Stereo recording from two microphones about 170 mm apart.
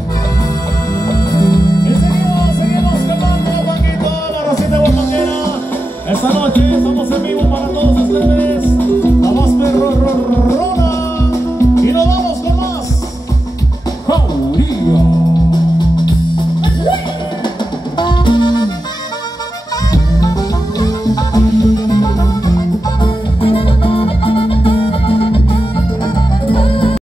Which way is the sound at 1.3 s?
20° left (ahead or behind).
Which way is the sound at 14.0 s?
20° left (ahead or behind).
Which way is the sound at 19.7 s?
20° left (ahead or behind).